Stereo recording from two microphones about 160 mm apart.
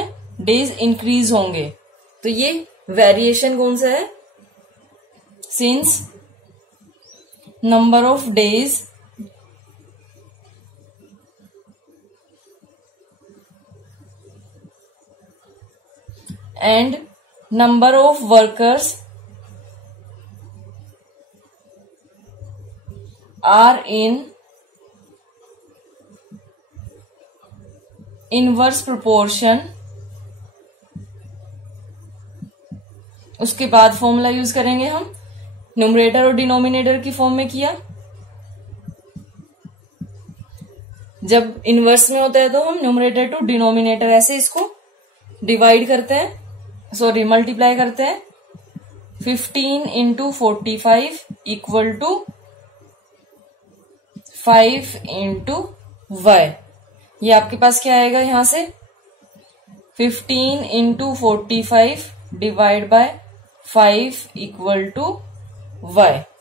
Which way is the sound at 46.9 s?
40° right (ahead or behind).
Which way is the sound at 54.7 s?
35° right (ahead or behind).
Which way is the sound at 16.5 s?
40° right (ahead or behind).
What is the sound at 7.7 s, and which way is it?
Speech, 40° right (ahead or behind).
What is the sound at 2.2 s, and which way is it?
A woman's voice, 55° right (ahead or behind).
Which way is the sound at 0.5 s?
40° right (ahead or behind).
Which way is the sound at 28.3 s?
40° right (ahead or behind).